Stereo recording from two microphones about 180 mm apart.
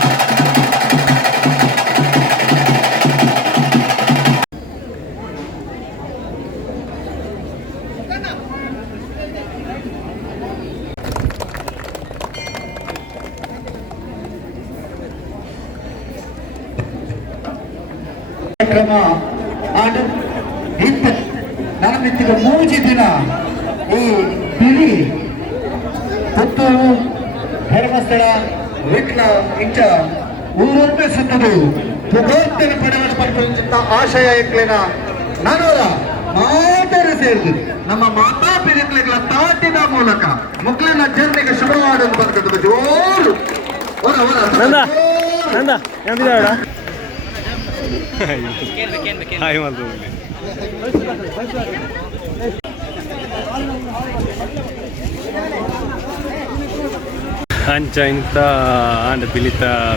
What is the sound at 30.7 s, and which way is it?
Speech, 50° left (ahead or behind).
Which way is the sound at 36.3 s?
60° left (ahead or behind).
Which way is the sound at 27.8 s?
45° left (ahead or behind).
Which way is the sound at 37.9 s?
35° left (ahead or behind).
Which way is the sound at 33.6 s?
15° left (ahead or behind).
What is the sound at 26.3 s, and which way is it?
Speech, 20° left (ahead or behind).